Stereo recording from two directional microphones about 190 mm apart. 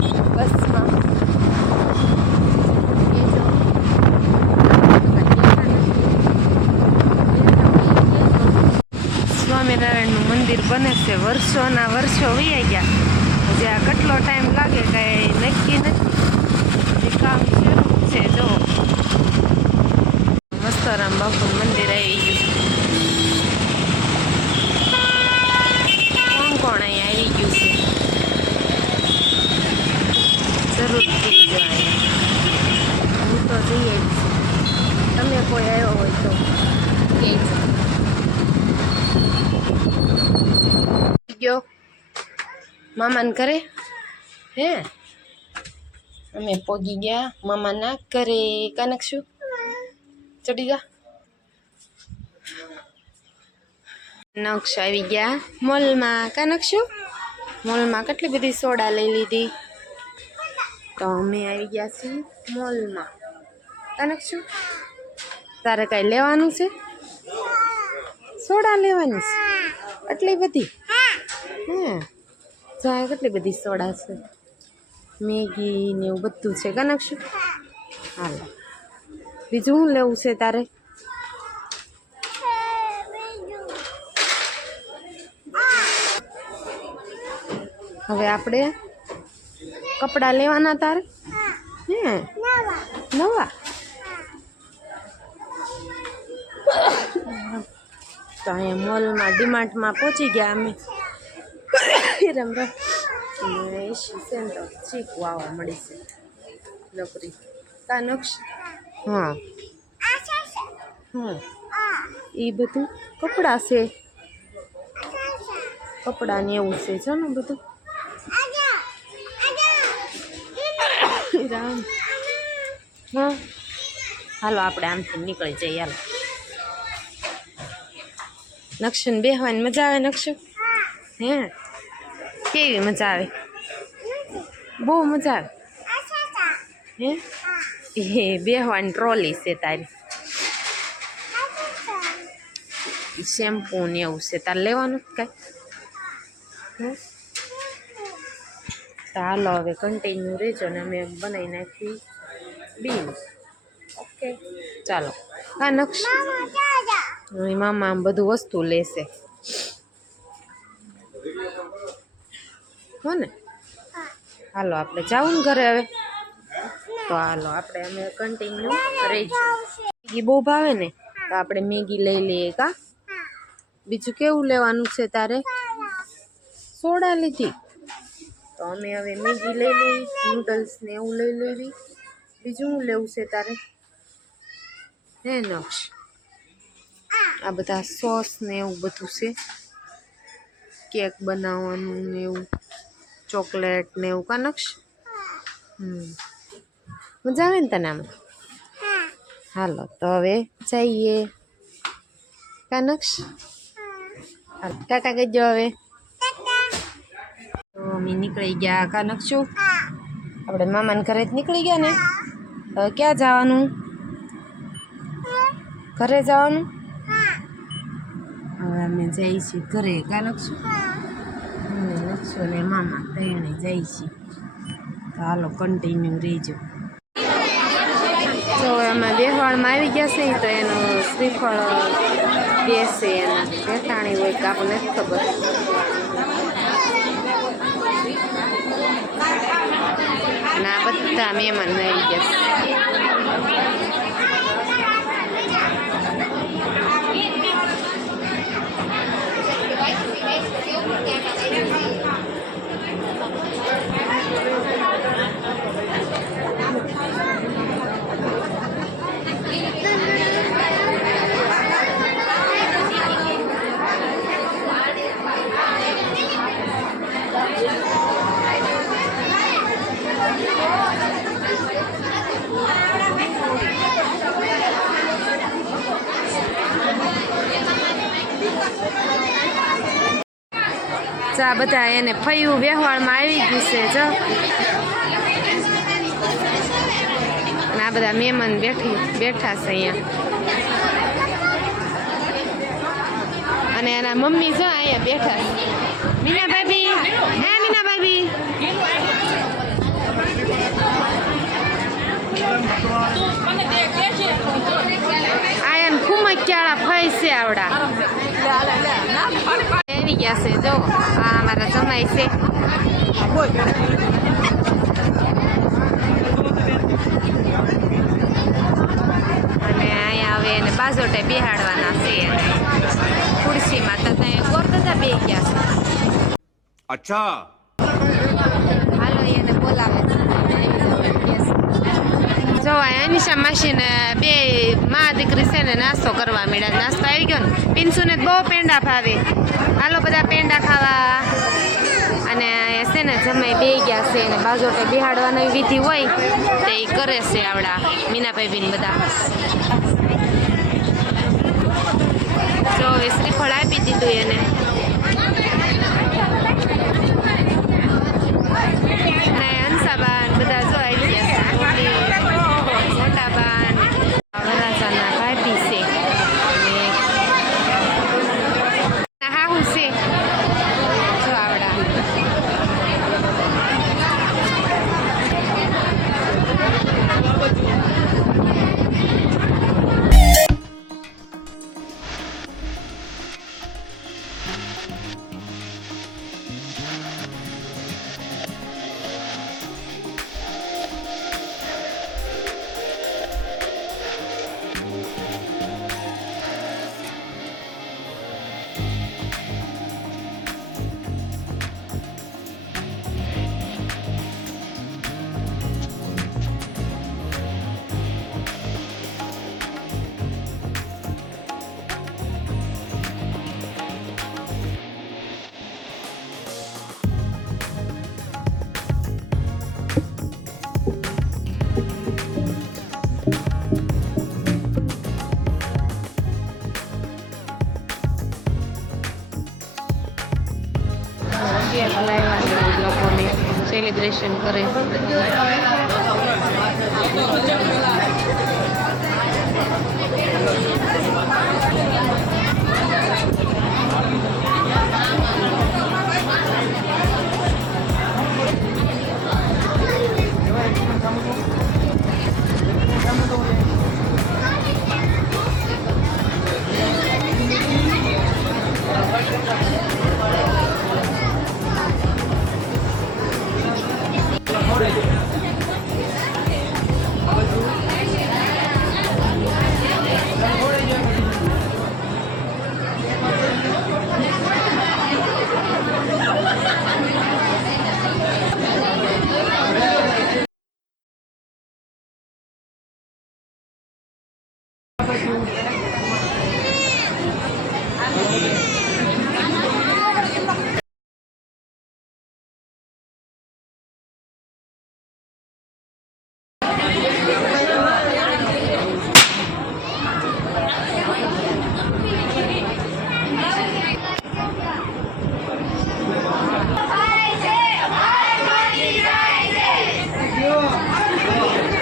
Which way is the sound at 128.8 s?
Centre (ahead or behind).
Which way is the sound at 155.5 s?
5° left (ahead or behind).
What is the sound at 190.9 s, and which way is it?
Speech, 5° left (ahead or behind).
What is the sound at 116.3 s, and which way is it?
Speech, 10° left (ahead or behind).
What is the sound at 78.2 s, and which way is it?
Speech, 15° left (ahead or behind).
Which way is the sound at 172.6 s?
10° left (ahead or behind).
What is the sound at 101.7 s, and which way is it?
Sneeze, centre (ahead or behind).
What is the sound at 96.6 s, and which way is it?
Laughter, 25° left (ahead or behind).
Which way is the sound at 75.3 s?
10° left (ahead or behind).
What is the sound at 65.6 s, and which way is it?
Speech, centre (ahead or behind).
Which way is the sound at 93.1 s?
10° left (ahead or behind).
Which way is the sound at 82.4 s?
Centre (ahead or behind).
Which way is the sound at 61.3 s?
60° right (ahead or behind).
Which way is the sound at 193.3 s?
5° left (ahead or behind).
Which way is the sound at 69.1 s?
15° right (ahead or behind).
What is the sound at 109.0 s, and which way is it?
A child's voice, 5° left (ahead or behind).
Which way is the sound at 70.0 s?
10° left (ahead or behind).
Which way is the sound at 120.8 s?
Centre (ahead or behind).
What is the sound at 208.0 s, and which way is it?
Speech, 5° left (ahead or behind).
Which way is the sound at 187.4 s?
5° left (ahead or behind).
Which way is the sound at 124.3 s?
5° right (ahead or behind).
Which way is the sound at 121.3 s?
10° right (ahead or behind).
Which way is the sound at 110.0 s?
Centre (ahead or behind).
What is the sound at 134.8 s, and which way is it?
Speech, 10° right (ahead or behind).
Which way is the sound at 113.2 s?
5° left (ahead or behind).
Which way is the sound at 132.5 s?
Centre (ahead or behind).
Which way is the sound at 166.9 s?
5° right (ahead or behind).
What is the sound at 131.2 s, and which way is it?
Speech, centre (ahead or behind).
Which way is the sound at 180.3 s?
15° right (ahead or behind).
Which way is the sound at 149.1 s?
5° right (ahead or behind).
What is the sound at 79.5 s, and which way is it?
Speech, 5° left (ahead or behind).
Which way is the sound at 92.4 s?
15° right (ahead or behind).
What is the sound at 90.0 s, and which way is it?
Speech, 10° left (ahead or behind).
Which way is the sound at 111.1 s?
10° left (ahead or behind).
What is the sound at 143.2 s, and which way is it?
Speech, 20° right (ahead or behind).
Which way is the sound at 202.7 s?
5° right (ahead or behind).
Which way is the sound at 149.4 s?
20° right (ahead or behind).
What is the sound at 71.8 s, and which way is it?
Speech, 15° left (ahead or behind).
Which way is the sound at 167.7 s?
5° right (ahead or behind).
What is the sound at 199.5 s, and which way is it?
Speech, 5° left (ahead or behind).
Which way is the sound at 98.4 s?
Centre (ahead or behind).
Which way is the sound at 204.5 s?
Centre (ahead or behind).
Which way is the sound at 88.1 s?
5° left (ahead or behind).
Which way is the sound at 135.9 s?
20° right (ahead or behind).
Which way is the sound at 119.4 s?
35° right (ahead or behind).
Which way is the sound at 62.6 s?
5° right (ahead or behind).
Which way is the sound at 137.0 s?
10° right (ahead or behind).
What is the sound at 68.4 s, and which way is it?
Speech, 10° left (ahead or behind).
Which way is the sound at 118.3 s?
20° right (ahead or behind).